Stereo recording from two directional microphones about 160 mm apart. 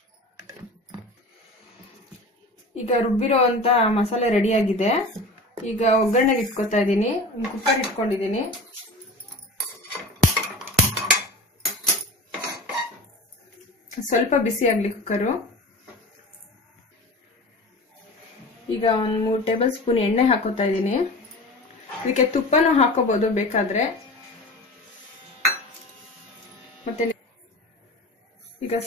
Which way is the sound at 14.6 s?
45° left (ahead or behind).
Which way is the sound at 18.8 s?
25° left (ahead or behind).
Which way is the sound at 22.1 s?
45° left (ahead or behind).